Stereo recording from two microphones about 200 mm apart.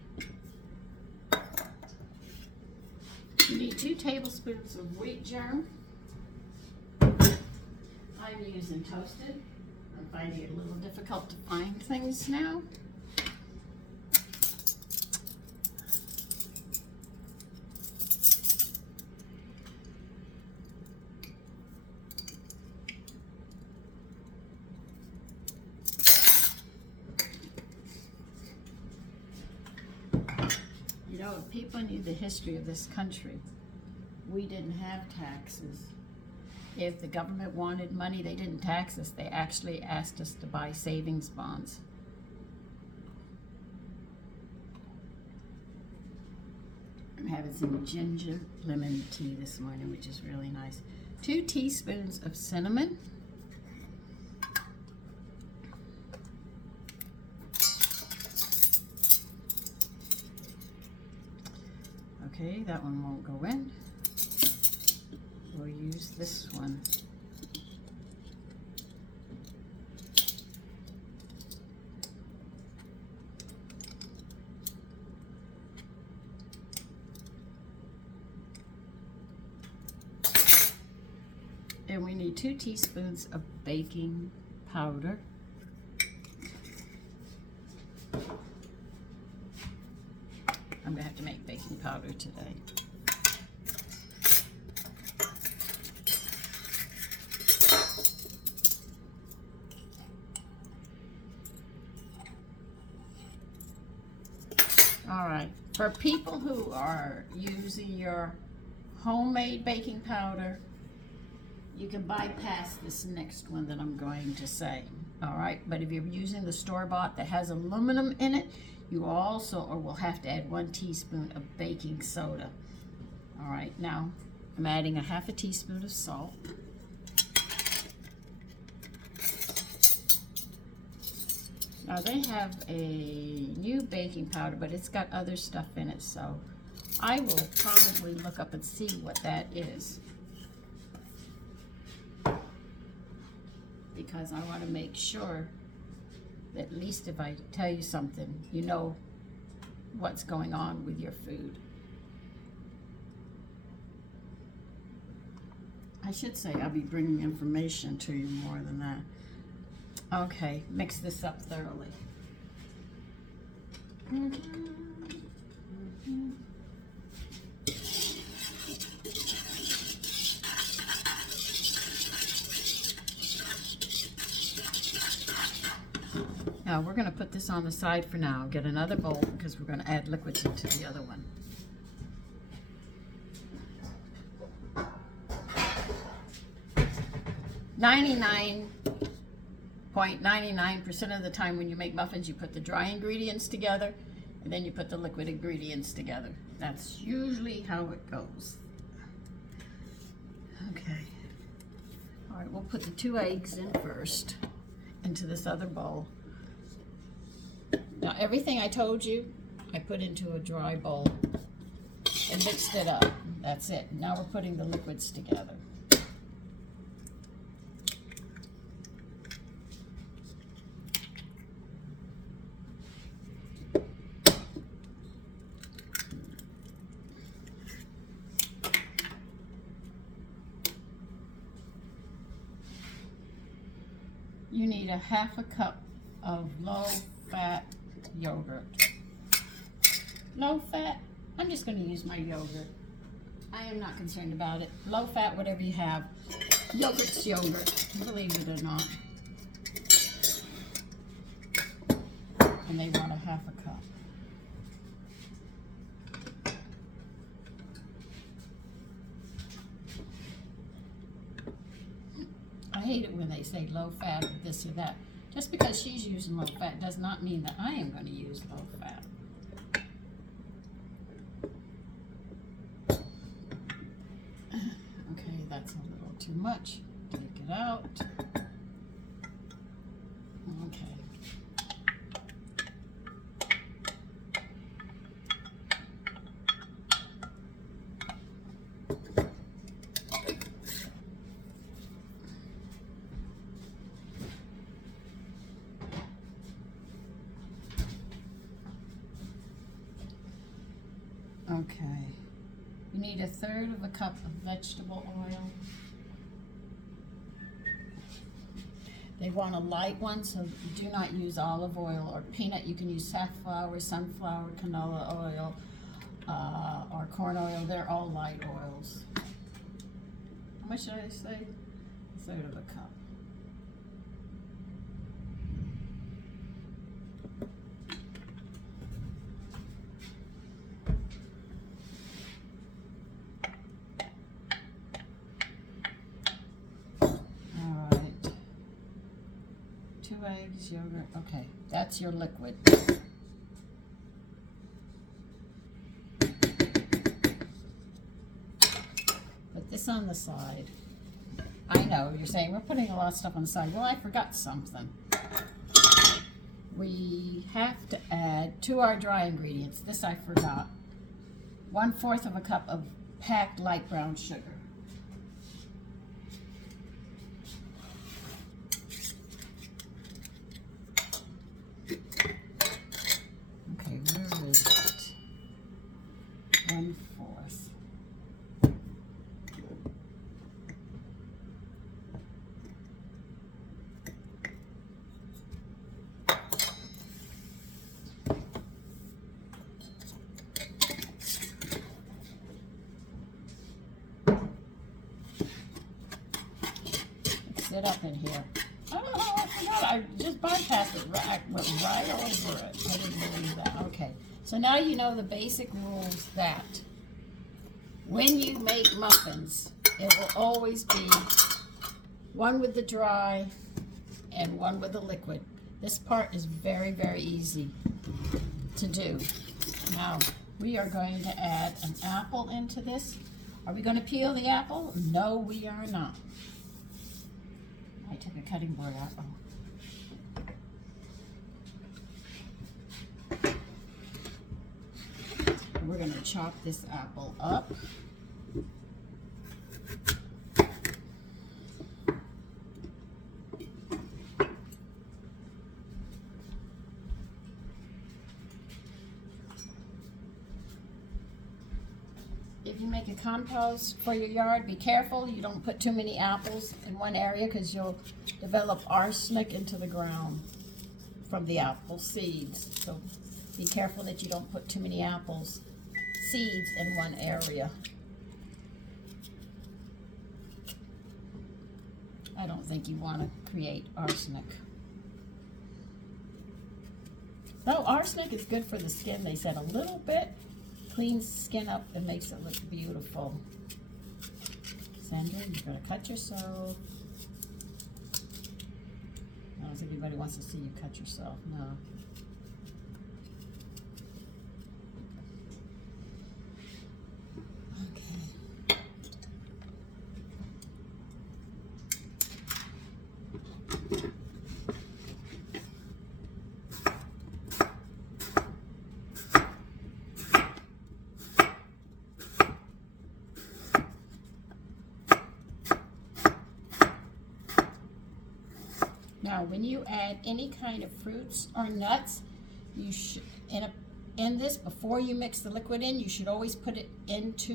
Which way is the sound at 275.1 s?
30° right (ahead or behind).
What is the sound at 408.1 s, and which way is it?
A woman's voice, 25° right (ahead or behind).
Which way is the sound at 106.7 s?
Centre (ahead or behind).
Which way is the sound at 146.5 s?
Centre (ahead or behind).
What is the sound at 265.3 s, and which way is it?
A woman's voice, 25° right (ahead or behind).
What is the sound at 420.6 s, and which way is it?
A woman's voice, 25° right (ahead or behind).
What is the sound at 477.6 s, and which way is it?
A woman's voice, 25° right (ahead or behind).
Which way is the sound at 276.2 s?
25° right (ahead or behind).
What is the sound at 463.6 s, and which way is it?
A woman's voice, 20° right (ahead or behind).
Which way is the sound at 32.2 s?
Centre (ahead or behind).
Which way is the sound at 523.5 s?
30° right (ahead or behind).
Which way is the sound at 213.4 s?
30° right (ahead or behind).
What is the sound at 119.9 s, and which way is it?
A woman's voice, centre (ahead or behind).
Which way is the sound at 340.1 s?
25° right (ahead or behind).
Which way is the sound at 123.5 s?
Centre (ahead or behind).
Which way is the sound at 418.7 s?
25° right (ahead or behind).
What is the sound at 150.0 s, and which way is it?
A woman's voice, 5° right (ahead or behind).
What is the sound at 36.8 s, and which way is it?
Speech, 5° right (ahead or behind).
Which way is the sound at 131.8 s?
5° right (ahead or behind).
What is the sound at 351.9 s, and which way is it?
A woman's voice, 25° right (ahead or behind).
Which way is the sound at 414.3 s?
30° right (ahead or behind).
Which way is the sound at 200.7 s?
Centre (ahead or behind).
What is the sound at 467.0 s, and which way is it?
A woman's voice, 25° right (ahead or behind).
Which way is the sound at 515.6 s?
15° left (ahead or behind).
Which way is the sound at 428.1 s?
30° right (ahead or behind).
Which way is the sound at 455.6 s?
25° right (ahead or behind).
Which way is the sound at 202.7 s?
Centre (ahead or behind).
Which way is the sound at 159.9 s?
Centre (ahead or behind).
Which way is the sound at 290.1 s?
5° left (ahead or behind).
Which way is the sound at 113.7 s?
Centre (ahead or behind).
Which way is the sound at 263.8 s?
30° right (ahead or behind).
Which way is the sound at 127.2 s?
55° left (ahead or behind).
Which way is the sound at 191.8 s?
5° right (ahead or behind).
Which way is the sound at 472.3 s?
25° right (ahead or behind).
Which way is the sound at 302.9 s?
25° right (ahead or behind).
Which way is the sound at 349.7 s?
30° right (ahead or behind).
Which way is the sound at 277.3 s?
25° right (ahead or behind).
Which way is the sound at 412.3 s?
30° right (ahead or behind).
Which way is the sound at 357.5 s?
20° right (ahead or behind).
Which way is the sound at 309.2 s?
30° right (ahead or behind).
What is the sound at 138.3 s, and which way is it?
A woman's voice, 5° right (ahead or behind).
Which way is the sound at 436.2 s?
25° right (ahead or behind).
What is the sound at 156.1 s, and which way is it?
A woman's voice, 5° right (ahead or behind).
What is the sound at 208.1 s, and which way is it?
Speech, 30° right (ahead or behind).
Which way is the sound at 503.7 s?
15° left (ahead or behind).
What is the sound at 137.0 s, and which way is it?
Cutlery, 5° right (ahead or behind).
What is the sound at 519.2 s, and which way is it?
A woman's voice, 25° right (ahead or behind).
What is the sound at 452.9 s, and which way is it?
A woman's voice, 30° right (ahead or behind).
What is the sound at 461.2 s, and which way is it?
A woman's voice, 25° right (ahead or behind).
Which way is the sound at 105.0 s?
Centre (ahead or behind).